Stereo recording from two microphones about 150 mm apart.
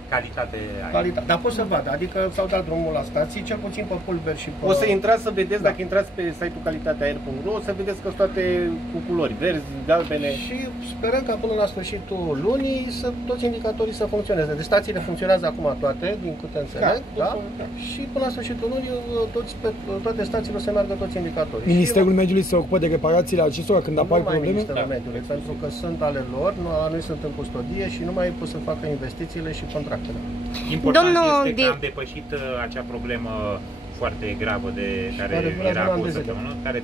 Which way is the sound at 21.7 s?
75° left (ahead or behind).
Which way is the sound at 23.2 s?
75° left (ahead or behind).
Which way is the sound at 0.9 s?
60° left (ahead or behind).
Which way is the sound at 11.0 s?
70° left (ahead or behind).